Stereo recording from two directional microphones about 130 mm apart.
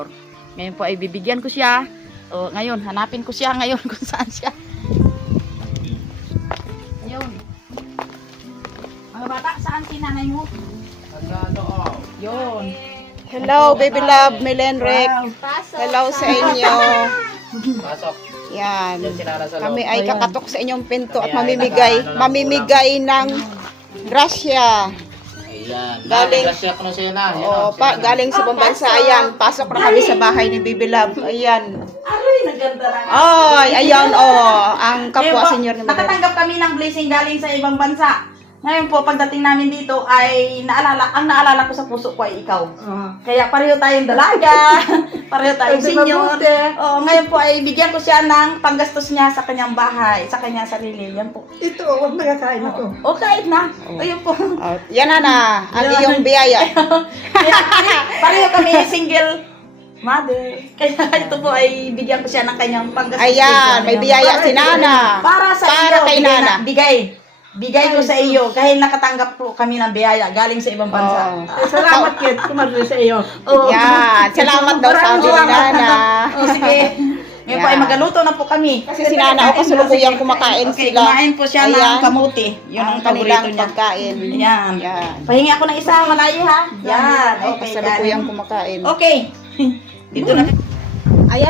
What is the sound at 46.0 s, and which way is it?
A woman's voice, 15° left (ahead or behind).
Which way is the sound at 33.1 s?
10° left (ahead or behind).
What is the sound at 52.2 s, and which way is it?
A woman's voice, 25° right (ahead or behind).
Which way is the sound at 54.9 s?
5° left (ahead or behind).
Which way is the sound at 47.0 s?
30° left (ahead or behind).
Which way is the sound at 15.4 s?
25° left (ahead or behind).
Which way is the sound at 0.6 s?
10° right (ahead or behind).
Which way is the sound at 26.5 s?
50° right (ahead or behind).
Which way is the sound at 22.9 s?
Centre (ahead or behind).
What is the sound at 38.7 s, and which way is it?
Speech, 5° left (ahead or behind).